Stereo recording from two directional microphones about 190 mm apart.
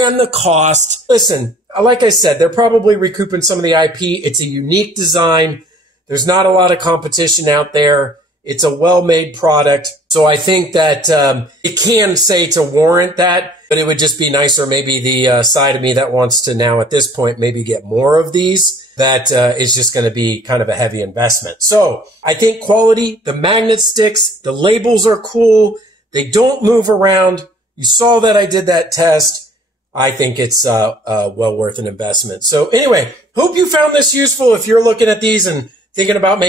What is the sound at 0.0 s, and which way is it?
Speech, 30° right (ahead or behind).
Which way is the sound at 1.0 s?
20° right (ahead or behind).